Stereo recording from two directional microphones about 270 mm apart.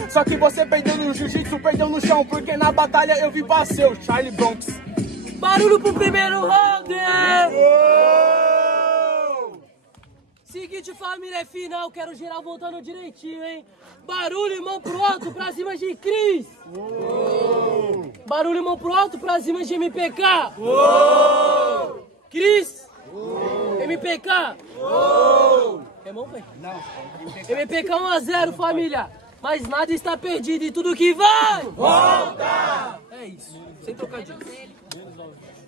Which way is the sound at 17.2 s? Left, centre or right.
Right.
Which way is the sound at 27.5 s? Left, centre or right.
Centre.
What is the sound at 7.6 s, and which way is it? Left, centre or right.
Crowd, right.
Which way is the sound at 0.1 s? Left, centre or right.
Centre.